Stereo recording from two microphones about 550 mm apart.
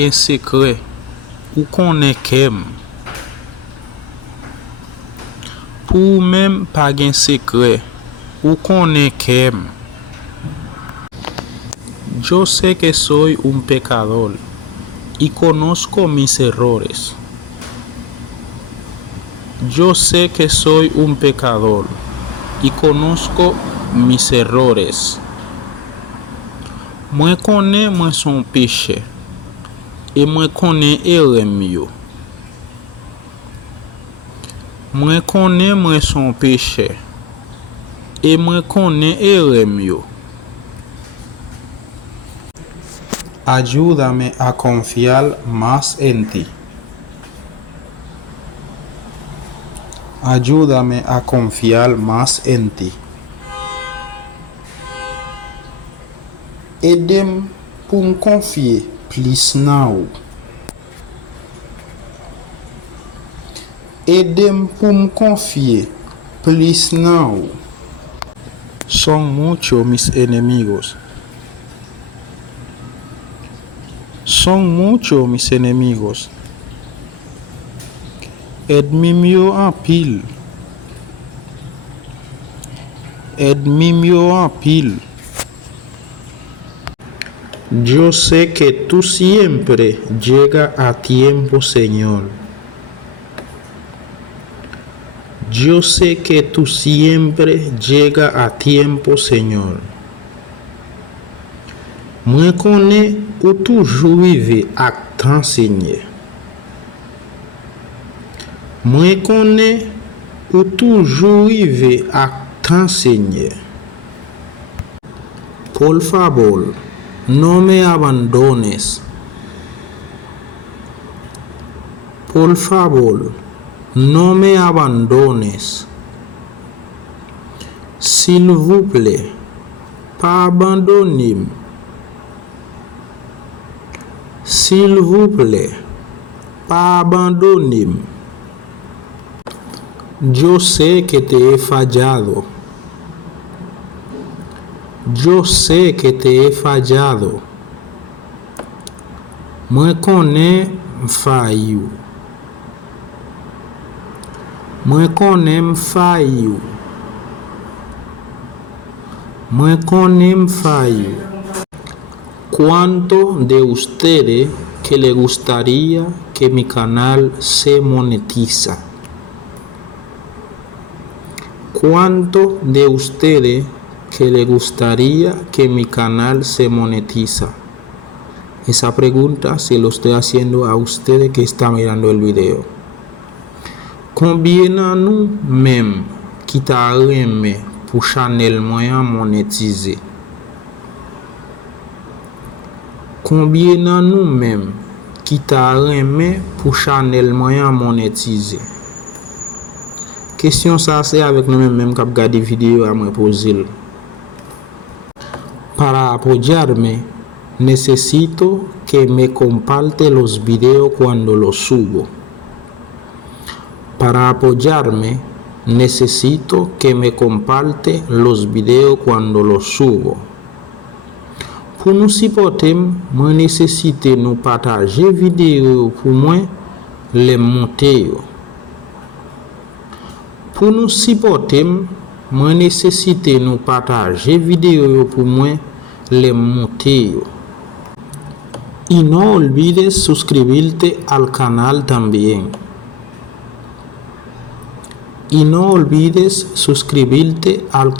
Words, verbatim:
un secret ou connaît qu'aime. Pour même pas un secret ou connaît qu'aime. Yo sé que soy un pecador y conozco mis errores. Yo sé que soy un pecador y conozco mis errores. Moi connais moi son péché et moi connais erreur mieux. Moi connais moi son péché et moi connais erreur mieux. Ayúdame a confiar más en ti. Ayúdame a confiar más en ti. Aide-moi pour me confier plus now. Aide-moi pour me confier plus now. Son muchos mis enemigos. Son muchos mis enemigos. Aide-moi mieux en pile. Aide-moi mieux en pile. Yo sé que tú siempre llegas a tiempo, Señor. Yo sé que tú siempre llegas a tiempo, Señor. Moi connais ou toujours vivre à temps, Seigneur. Moi connais ou toujours vivre à temps, Seigneur. Por favor, no me abandones. Por favor, no me abandones. S'il vous plaît, pas abandonner. S'il vous plaît, pas abandonner. Yo sé que te he fallado. Yo sé que te he fallado. Moi connais fallo. Moi connais fallo. Moi connais fallo. ¿Cuánto de ustedes que le gustaría que mi canal se monetiza? ¿Cuánto de ustedes que le gustaría que mi canal se monetiza? Esa pregunta se lo estoy haciendo a ustedes que están mirando el video. Combien de nous même qui t'a aimé pour channel moyen monétiser? Combien de nous même qui t'a aimé pour channel moyen monétiser? Question ça c'est avec nous même qui regarde vidéo à me poser. Para apoyarme, necesito que me comparte los videos cuando los subo. Para apoyarme, necesito que me comparte los videos cuando los subo. Pour nous supporter, moi nécessite nous partager vidéo pour moi les monter. Pour nous supporter, moi nécessite nous partager vidéo pour moi les monter. Y no olvides suscribirte al canal también. Y no olvides suscribirte al canal.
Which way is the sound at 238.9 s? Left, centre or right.
Right.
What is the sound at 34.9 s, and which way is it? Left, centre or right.
Speech, right.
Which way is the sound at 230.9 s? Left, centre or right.
Right.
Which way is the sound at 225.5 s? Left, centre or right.
Right.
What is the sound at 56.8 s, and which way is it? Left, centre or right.
Speech, right.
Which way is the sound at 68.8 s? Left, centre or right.
Right.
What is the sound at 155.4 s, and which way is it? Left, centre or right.
A man's voice, right.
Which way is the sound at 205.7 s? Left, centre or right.
Right.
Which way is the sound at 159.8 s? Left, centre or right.
Right.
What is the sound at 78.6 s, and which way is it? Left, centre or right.
Speech, right.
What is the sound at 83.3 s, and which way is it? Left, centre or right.
Speech, right.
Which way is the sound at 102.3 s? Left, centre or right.
Right.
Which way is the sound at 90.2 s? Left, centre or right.
Right.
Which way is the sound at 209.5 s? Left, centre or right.
Right.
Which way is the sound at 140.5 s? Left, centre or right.
Right.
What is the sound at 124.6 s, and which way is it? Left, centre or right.
A man's voice, right.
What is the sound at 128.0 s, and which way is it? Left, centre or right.
A man's voice, right.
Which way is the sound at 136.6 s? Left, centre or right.
Right.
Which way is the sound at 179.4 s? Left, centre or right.
Right.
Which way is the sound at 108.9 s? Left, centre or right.
Right.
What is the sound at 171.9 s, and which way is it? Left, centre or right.
Speech, right.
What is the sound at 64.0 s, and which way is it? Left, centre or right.
Speech, right.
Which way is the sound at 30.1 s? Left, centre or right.
Right.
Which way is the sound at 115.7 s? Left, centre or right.
Right.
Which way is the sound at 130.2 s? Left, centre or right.
Right.